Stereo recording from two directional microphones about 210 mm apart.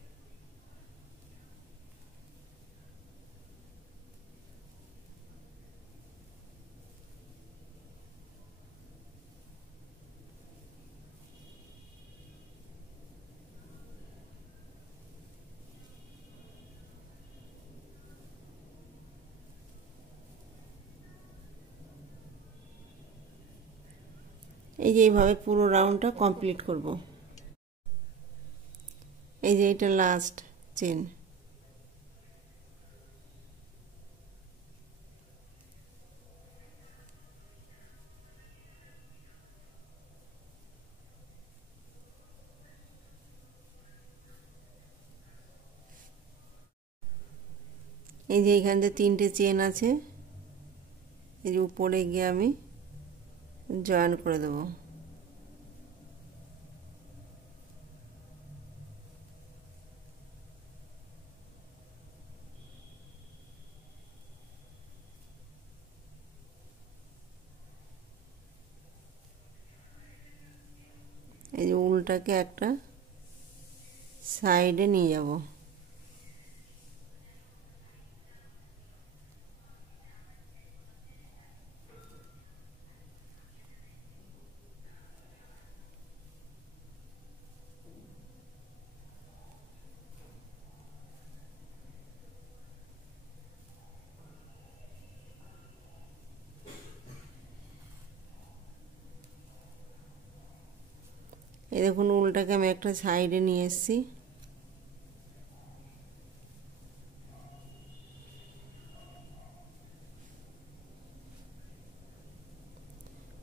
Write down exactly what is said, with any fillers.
এই যে এইভাবে পুরো রাউন্ডটা কমপ্লিট করব। এই যে এটা লাস্ট চেন, এই যে এখানে তিনটে চেন আছে, এই যে উপরে গিয়ে আমি জয়েন করে দেব। এই যে উলটাকে একটা সাইডে নিয়ে যাব। এই দেখুন উলটাকে আমি একটা সাইডে নিয়ে এসেছি।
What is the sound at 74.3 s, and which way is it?
Speech, 40° right (ahead or behind).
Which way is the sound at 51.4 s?
40° right (ahead or behind).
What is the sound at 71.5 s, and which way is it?
Speech, 40° right (ahead or behind).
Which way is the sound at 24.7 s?
40° right (ahead or behind).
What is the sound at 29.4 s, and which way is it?
A woman's voice, 40° right (ahead or behind).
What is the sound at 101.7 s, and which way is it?
A woman's voice, 40° right (ahead or behind).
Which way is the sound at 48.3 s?
40° right (ahead or behind).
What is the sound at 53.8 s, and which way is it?
Speech, 45° right (ahead or behind).